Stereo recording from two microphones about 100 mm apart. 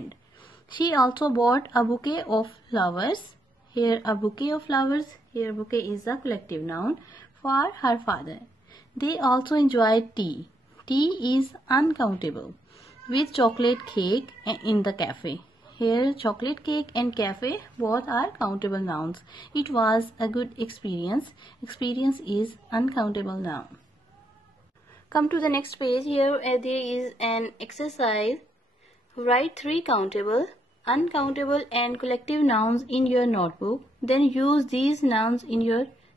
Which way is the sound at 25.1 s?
15° left (ahead or behind).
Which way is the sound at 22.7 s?
40° left (ahead or behind).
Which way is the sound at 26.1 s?
90° left.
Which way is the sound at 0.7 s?
50° left (ahead or behind).